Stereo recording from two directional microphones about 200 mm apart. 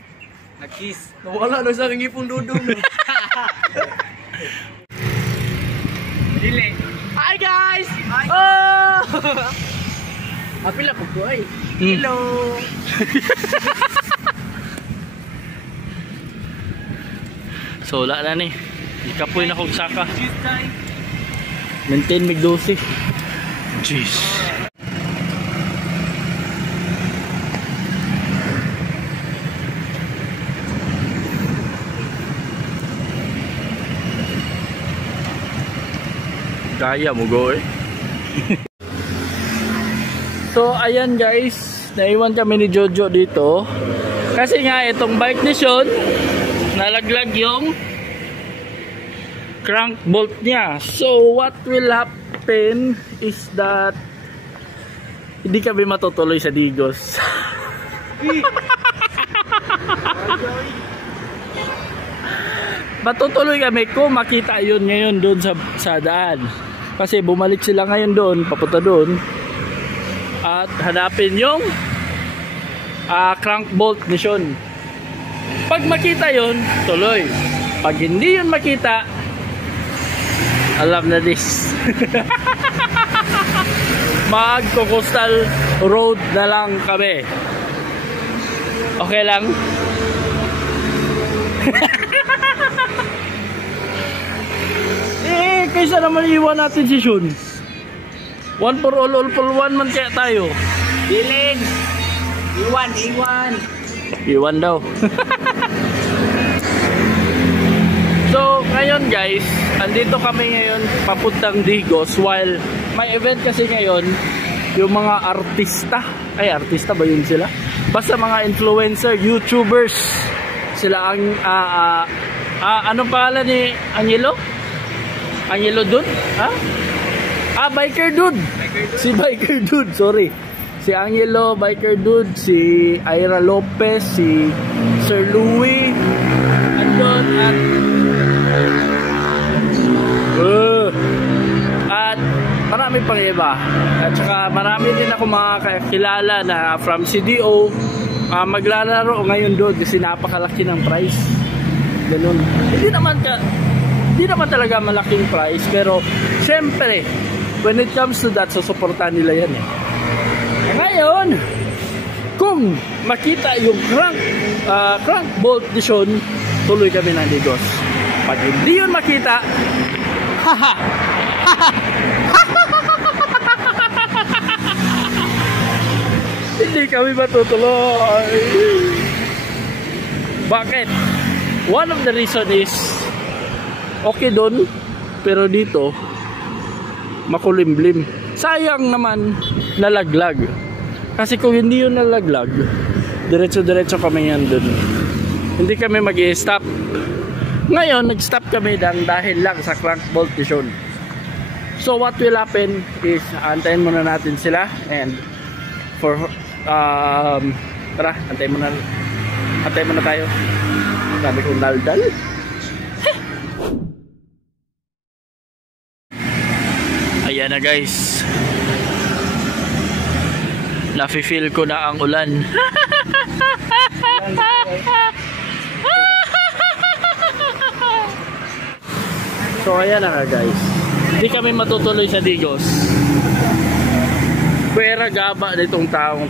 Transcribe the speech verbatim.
Nag-kiss. Nawala na sa aking ipong dudong. Dili. Hi guys! Hi. Oh! Apila po ko ay. Hello! So wala na ni. Ikapoy na kong saka. Maintain mig dosi. Jeez. Kaya mo go eh. So ayan guys, naiwan kami ni Jojo dito. Kasi nga itong bike ni Sean, nalaglag yung crank bolt niya. So what will happen is that hindi kami matutuloy sa Digos. Matutuloy kami kung makita yun ngayon doon sa, sa daan. Kasi bumalik sila ngayon doon, papunta doon. At hanapin yung uh, crank bolt ni Sean. Pag makita yun, tuloy. Pag hindi yun makita, alam na this. Mag-coastal road na lang kami. Okay lang? Eh, kaysa naman iwan natin si Sean. One for all, all for one man kaya tayo. Dilin! Iwan, iwan! Iwan daw. So, ngayon guys, andito kami ngayon papuntang Digos while may event kasi ngayon yung mga artista. Ay, artista ba yun sila? Basta mga influencer, YouTubers. Sila ang, uh, uh, uh, anong pangalan ni Angelo? Angelo Dude? Ha? Ah, Biker Dude. Biker Dude. Si Biker Dude, sorry. Si Angelo, Biker Dude, si Ira Lopez, si Sir Louie, andun, at uh, at marami pang iba. At saka marami din ako mga kakilala na from C D O uh, maglalaro ngayon doon kasi napakalaki ng price. Ganun. Hindi naman ka Hindi naman talaga malaking price, pero syempre when it comes to that, susuportahan nila yan eh. Ngayon, kung makita yung crank uh, crank bolt ni Sean, tuloy kami ng Digos. Pag hindi yun makita, haha, hindi kami matutuloy. Bakit? One of the reason is okay doon, pero dito makulimlim. Sayang naman nalaglag. Kasi kung hindi yun nalaglag, diretso-diretso kami yan doon. Hindi kami mag-i-stop. Ngayon, nag-stop kami lang dahil lang sa crank bolt ni Sean. So what will happen is antayin muna natin sila and for um tara, antayin muna antayin muna tayo. Sabi ko dal-dal. Ayan na guys, nafe-feel ko na ang ulan. So ayan na nga guys, hindi kami matutuloy sa Digos. Pwera gaba nitong taong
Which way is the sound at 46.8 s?
15° left (ahead or behind).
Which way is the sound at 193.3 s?
5° right (ahead or behind).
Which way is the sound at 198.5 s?
20° left (ahead or behind).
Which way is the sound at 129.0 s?
20° left (ahead or behind).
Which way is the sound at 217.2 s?
5° right (ahead or behind).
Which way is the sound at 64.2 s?
25° left (ahead or behind).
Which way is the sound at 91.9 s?
50° left (ahead or behind).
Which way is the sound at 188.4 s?
10° right (ahead or behind).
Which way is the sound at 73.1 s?
5° right (ahead or behind).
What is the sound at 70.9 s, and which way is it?
Speech, 5° left (ahead or behind).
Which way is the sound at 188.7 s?
35° right (ahead or behind).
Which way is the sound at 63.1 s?
5° right (ahead or behind).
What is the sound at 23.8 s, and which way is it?
Speech, 5° left (ahead or behind).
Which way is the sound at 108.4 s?
5° right (ahead or behind).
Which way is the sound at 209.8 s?
20° left (ahead or behind).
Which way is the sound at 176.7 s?
15° left (ahead or behind).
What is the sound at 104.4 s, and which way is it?
Speech, 5° right (ahead or behind).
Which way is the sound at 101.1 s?
10° left (ahead or behind).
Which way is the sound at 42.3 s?
20° left (ahead or behind).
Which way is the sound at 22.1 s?
25° left (ahead or behind).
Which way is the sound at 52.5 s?
10° left (ahead or behind).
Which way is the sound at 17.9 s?
Centre (ahead or behind).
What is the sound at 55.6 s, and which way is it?
Speech, 25° left (ahead or behind).